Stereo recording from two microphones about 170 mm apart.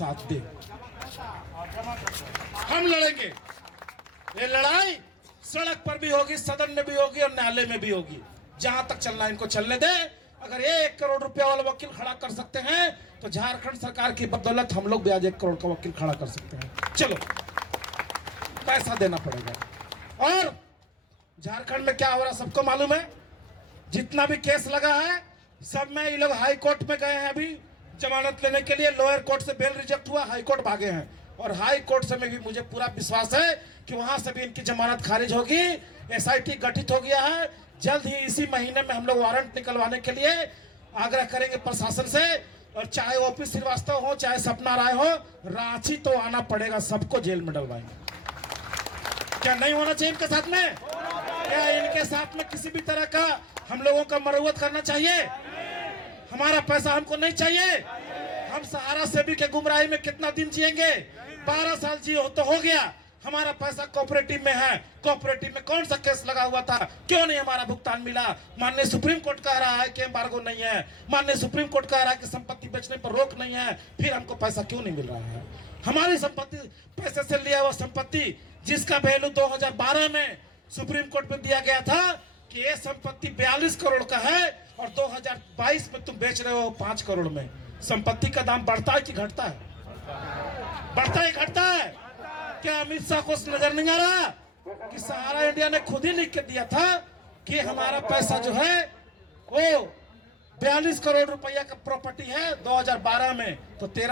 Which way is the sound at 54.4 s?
25° right (ahead or behind).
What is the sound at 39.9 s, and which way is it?
A man's voice, 25° right (ahead or behind).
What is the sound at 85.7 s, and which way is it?
Speech, 25° right (ahead or behind).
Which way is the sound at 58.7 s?
25° right (ahead or behind).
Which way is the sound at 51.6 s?
25° right (ahead or behind).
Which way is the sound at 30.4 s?
25° right (ahead or behind).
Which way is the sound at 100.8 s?
25° right (ahead or behind).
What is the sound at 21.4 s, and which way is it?
A man's voice, 25° right (ahead or behind).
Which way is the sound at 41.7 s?
25° right (ahead or behind).